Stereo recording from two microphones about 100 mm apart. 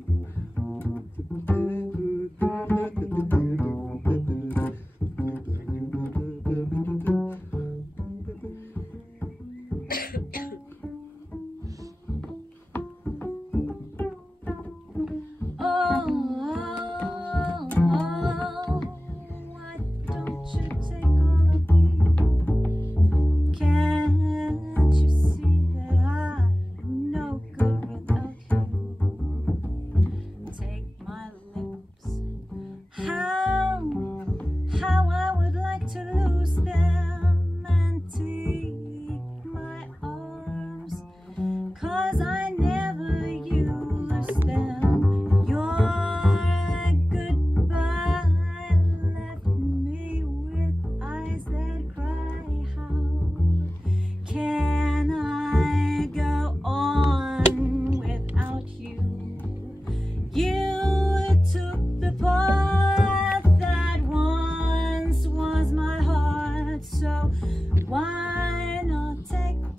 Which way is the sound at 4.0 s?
15° left (ahead or behind).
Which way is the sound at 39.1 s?
10° left (ahead or behind).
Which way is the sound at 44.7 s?
15° left (ahead or behind).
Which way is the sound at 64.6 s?
Centre (ahead or behind).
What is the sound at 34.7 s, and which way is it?
Music, 5° right (ahead or behind).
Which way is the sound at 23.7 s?
5° right (ahead or behind).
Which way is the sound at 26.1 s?
10° right (ahead or behind).